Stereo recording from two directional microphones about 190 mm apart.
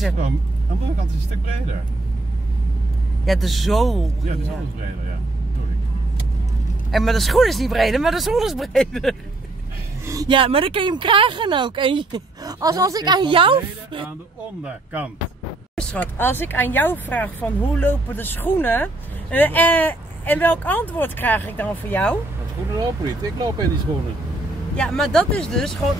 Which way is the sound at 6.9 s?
Centre (ahead or behind).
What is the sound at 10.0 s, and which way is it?
Speech, 20° right (ahead or behind).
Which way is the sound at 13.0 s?
25° right (ahead or behind).